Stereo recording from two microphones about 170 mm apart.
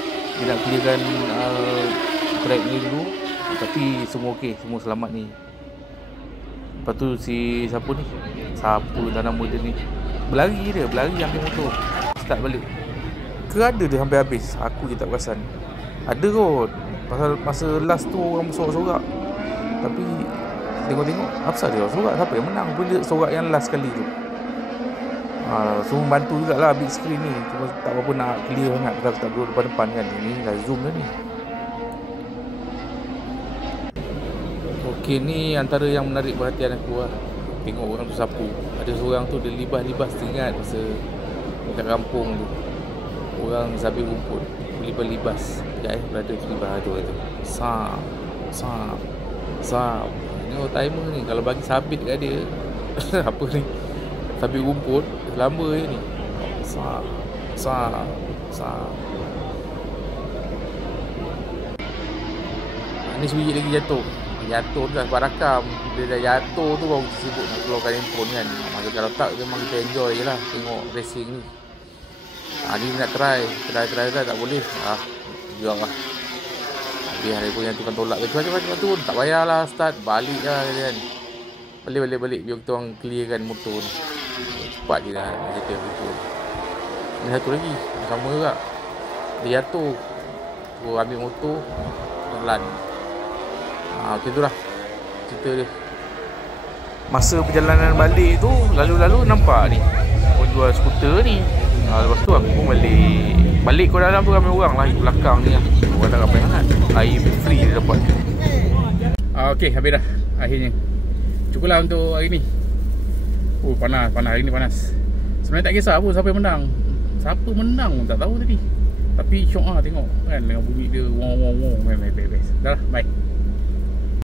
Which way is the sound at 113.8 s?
15° right (ahead or behind).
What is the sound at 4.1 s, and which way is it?
Speech, centre (ahead or behind).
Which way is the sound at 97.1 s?
Centre (ahead or behind).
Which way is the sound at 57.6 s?
Centre (ahead or behind).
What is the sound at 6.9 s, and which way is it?
Speech, centre (ahead or behind).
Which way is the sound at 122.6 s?
15° right (ahead or behind).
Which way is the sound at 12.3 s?
Centre (ahead or behind).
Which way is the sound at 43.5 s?
Centre (ahead or behind).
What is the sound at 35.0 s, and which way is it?
Speech, centre (ahead or behind).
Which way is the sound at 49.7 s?
Centre (ahead or behind).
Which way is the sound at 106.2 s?
Centre (ahead or behind).